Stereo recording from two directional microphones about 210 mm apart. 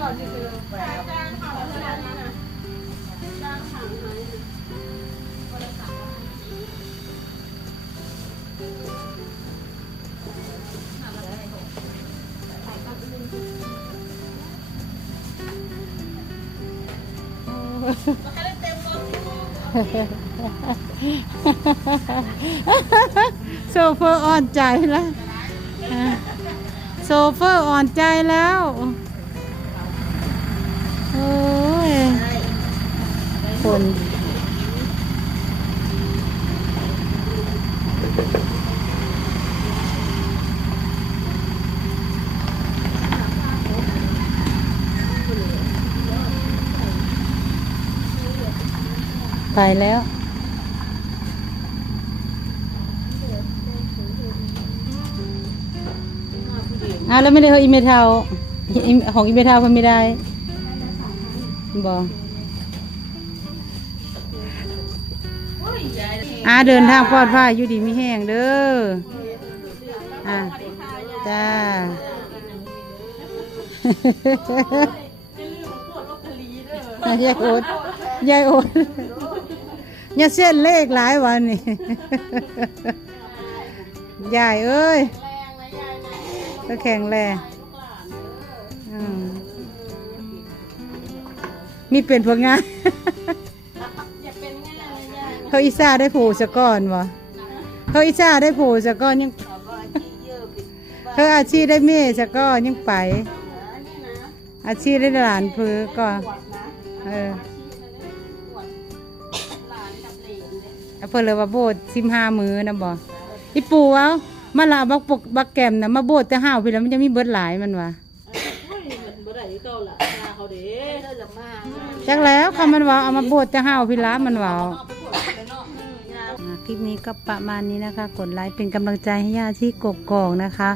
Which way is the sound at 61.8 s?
25° left (ahead or behind).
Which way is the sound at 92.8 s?
15° left (ahead or behind).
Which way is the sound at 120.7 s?
35° left (ahead or behind).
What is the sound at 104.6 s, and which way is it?
Speech, 10° left (ahead or behind).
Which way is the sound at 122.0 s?
15° left (ahead or behind).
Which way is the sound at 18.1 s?
25° left (ahead or behind).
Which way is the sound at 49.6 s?
20° left (ahead or behind).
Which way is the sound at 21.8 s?
20° left (ahead or behind).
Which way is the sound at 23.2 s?
5° left (ahead or behind).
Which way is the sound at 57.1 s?
25° left (ahead or behind).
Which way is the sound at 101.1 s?
15° left (ahead or behind).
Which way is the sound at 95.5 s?
15° left (ahead or behind).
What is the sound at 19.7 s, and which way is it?
Speech, 20° left (ahead or behind).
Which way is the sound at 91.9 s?
10° left (ahead or behind).